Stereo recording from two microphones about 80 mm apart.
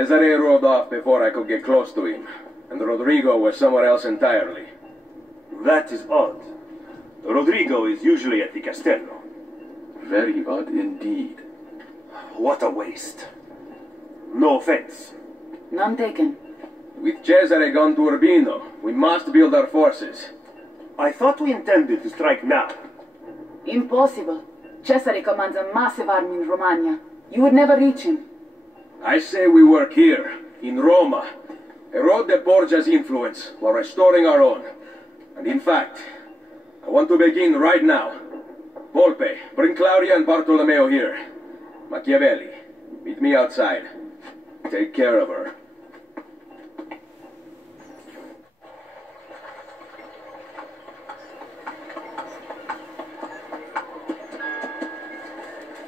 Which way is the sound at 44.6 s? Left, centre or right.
Centre.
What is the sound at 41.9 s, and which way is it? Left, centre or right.
A man's voice, centre.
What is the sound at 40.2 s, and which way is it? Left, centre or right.
A man's voice, centre.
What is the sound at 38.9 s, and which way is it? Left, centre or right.
A man's voice, centre.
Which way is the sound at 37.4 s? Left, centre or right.
Centre.